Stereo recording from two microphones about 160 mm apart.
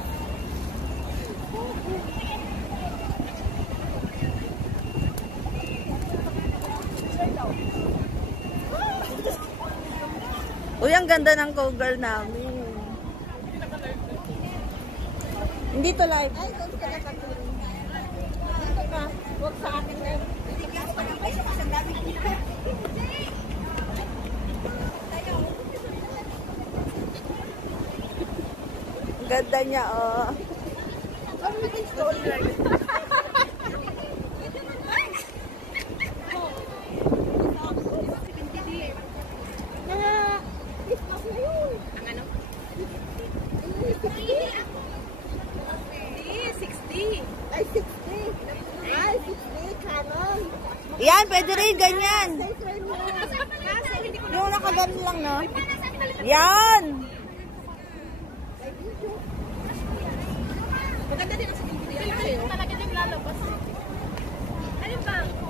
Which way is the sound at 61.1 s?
65° right (ahead or behind).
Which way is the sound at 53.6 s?
60° right (ahead or behind).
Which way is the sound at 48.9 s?
60° right (ahead or behind).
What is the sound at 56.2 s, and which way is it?
Speech, 10° right (ahead or behind).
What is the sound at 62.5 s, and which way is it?
Vehicle, 5° left (ahead or behind).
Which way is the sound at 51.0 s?
Centre (ahead or behind).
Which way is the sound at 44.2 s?
55° right (ahead or behind).